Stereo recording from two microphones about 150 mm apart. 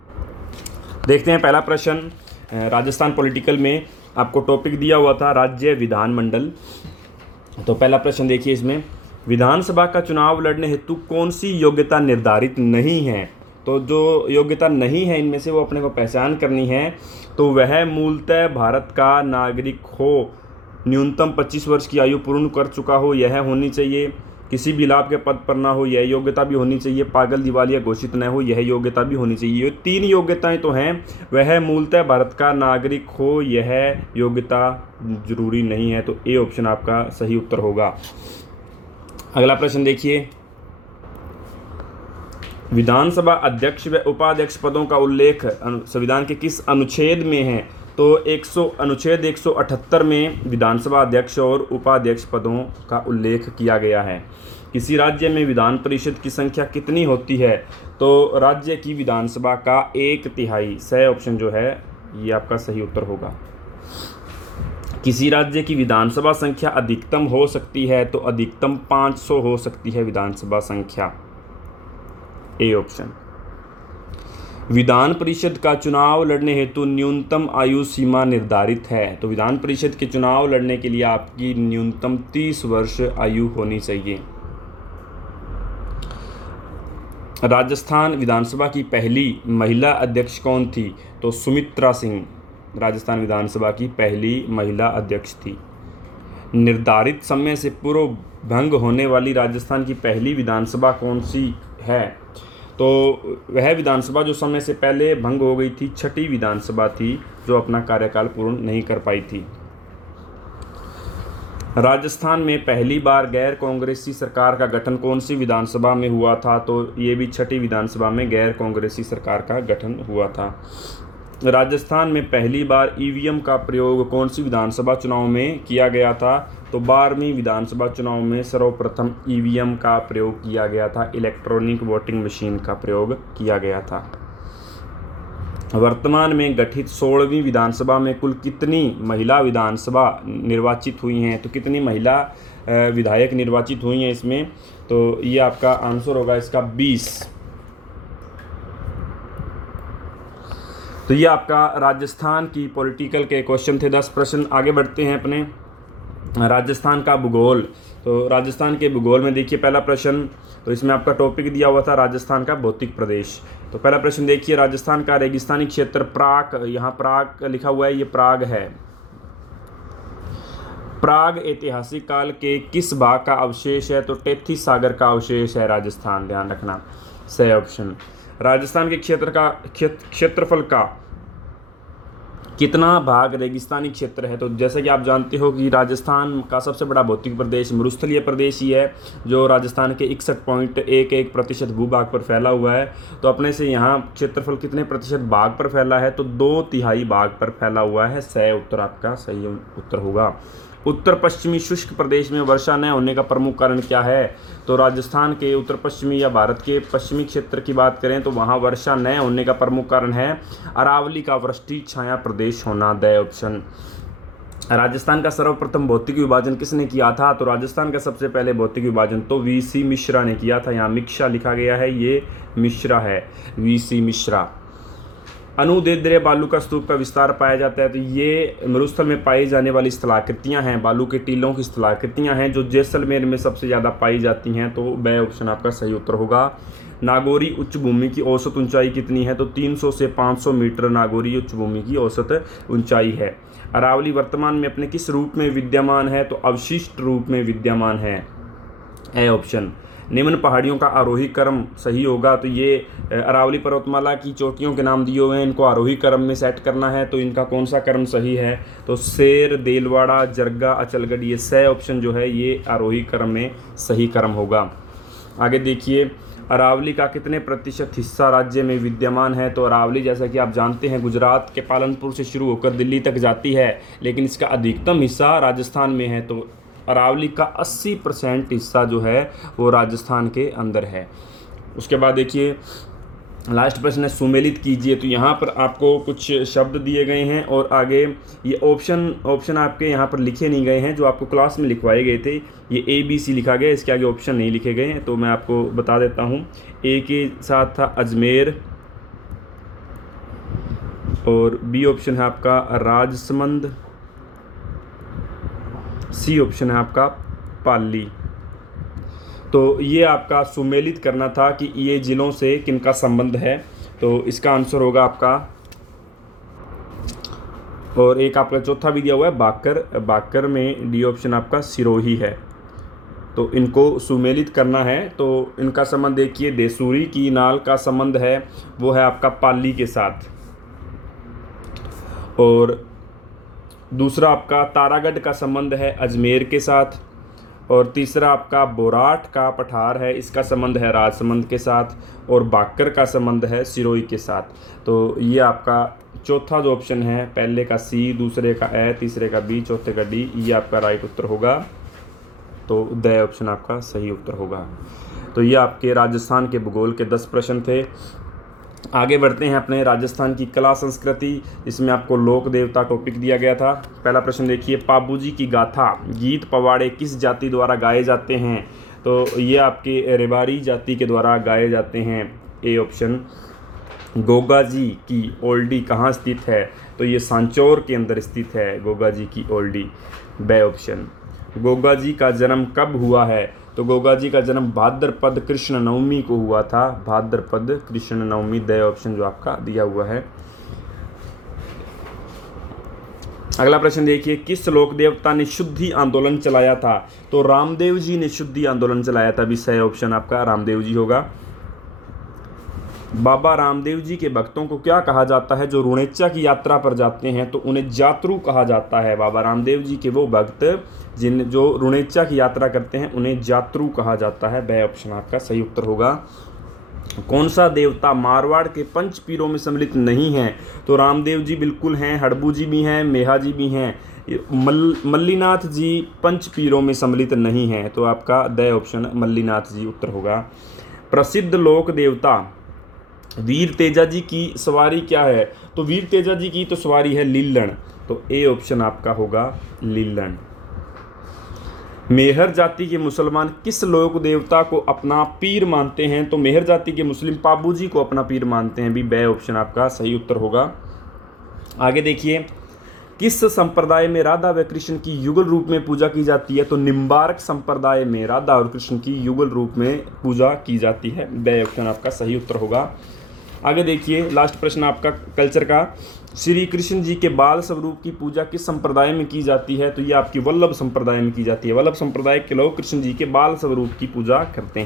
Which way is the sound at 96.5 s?
90° left.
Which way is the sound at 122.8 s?
25° left (ahead or behind).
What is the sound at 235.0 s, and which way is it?
Speech, 35° left (ahead or behind).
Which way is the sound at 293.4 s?
20° left (ahead or behind).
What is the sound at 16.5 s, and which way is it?
Speech, 90° left.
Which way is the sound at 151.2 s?
25° left (ahead or behind).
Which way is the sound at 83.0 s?
90° left.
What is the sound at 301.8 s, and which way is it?
Speech, 25° left (ahead or behind).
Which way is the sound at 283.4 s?
25° left (ahead or behind).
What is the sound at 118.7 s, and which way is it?
Speech, 25° left (ahead or behind).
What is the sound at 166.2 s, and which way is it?
Speech, 25° left (ahead or behind).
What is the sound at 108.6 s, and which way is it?
Speech, 90° left.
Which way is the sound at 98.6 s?
25° left (ahead or behind).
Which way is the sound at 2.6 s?
25° left (ahead or behind).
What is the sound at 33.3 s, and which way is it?
Speech, 20° left (ahead or behind).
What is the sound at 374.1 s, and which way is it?
Speech, 25° left (ahead or behind).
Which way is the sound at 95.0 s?
25° left (ahead or behind).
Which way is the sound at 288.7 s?
30° left (ahead or behind).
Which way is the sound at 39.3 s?
20° left (ahead or behind).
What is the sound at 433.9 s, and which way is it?
Speech, 20° left (ahead or behind).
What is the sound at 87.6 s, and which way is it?
Speech, 25° left (ahead or behind).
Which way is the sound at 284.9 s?
25° left (ahead or behind).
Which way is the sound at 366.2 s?
5° left (ahead or behind).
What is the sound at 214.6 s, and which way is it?
A man's voice, 20° left (ahead or behind).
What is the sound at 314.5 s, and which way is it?
Speech, 30° left (ahead or behind).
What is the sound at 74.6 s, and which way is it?
Speech, 20° left (ahead or behind).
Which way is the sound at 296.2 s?
80° left.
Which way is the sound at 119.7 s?
90° left.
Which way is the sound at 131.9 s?
45° left (ahead or behind).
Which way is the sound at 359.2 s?
20° left (ahead or behind).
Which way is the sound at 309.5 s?
25° left (ahead or behind).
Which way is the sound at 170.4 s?
25° left (ahead or behind).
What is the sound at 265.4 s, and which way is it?
Speech, 35° left (ahead or behind).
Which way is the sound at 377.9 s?
25° left (ahead or behind).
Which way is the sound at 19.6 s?
60° left (ahead or behind).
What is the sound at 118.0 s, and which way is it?
Speech, 20° left (ahead or behind).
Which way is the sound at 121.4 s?
25° left (ahead or behind).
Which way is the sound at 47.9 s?
20° left (ahead or behind).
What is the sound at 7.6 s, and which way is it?
Speech, 30° left (ahead or behind).